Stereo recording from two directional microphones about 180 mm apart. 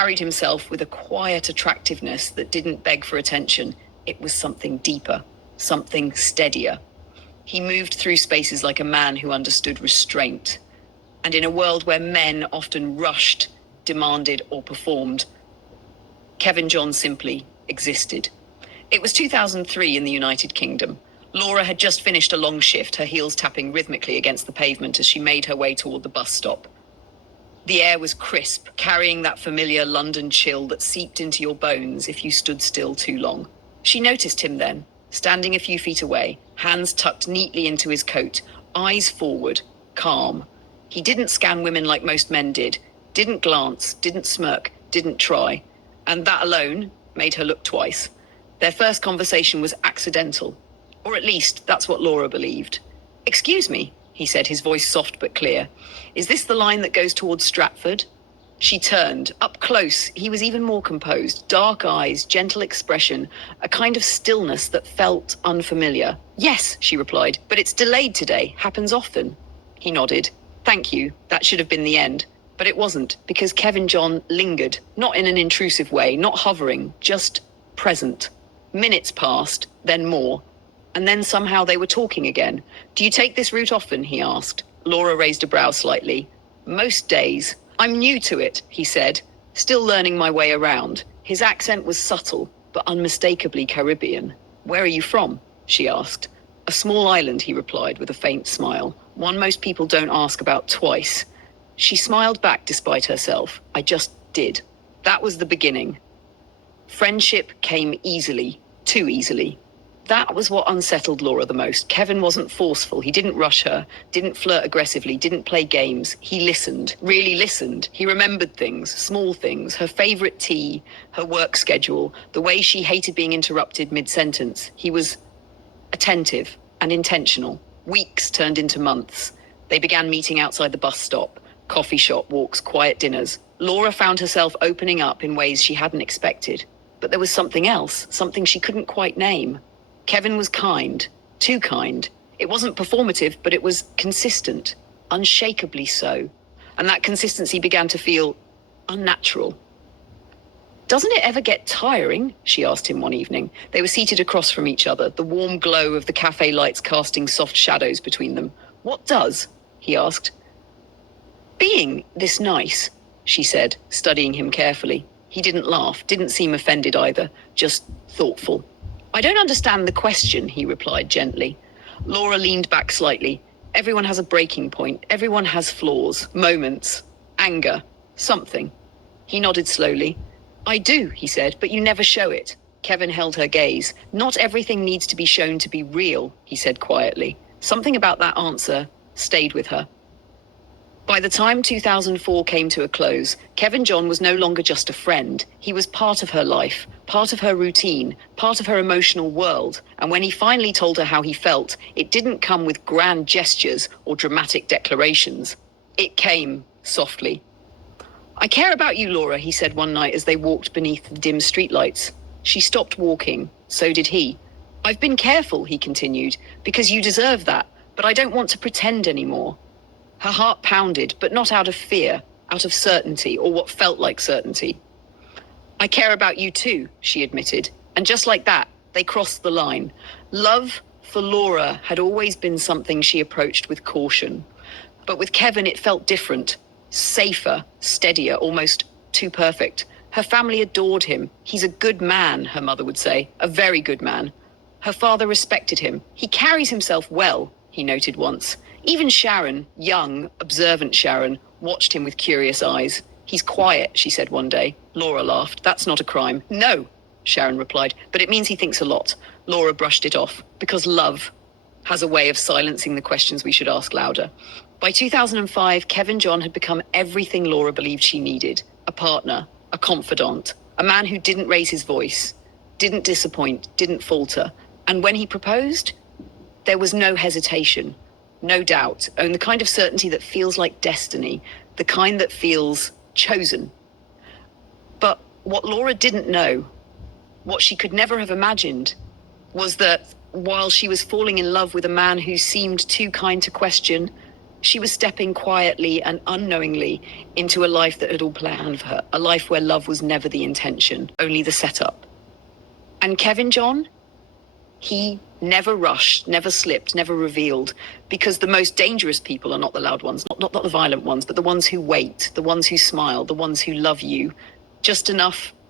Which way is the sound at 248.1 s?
45° right (ahead or behind).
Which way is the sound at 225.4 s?
45° right (ahead or behind).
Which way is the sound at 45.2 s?
40° right (ahead or behind).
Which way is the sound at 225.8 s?
45° right (ahead or behind).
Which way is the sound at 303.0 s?
45° right (ahead or behind).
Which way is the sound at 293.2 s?
45° right (ahead or behind).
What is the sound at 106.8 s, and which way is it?
Speech, 45° right (ahead or behind).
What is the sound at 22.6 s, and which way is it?
A woman's voice, 40° right (ahead or behind).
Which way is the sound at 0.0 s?
40° right (ahead or behind).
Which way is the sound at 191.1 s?
45° right (ahead or behind).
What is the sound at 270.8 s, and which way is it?
Speech, 45° right (ahead or behind).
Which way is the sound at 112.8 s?
45° right (ahead or behind).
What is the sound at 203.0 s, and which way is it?
Speech, 45° right (ahead or behind).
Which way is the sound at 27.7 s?
40° right (ahead or behind).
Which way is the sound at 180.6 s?
45° right (ahead or behind).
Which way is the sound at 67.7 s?
45° right (ahead or behind).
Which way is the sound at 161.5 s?
45° right (ahead or behind).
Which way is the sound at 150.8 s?
45° right (ahead or behind).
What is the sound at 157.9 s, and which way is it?
Speech, 45° right (ahead or behind).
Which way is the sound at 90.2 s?
45° right (ahead or behind).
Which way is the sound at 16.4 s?
40° right (ahead or behind).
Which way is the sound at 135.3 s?
45° right (ahead or behind).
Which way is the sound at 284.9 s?
45° right (ahead or behind).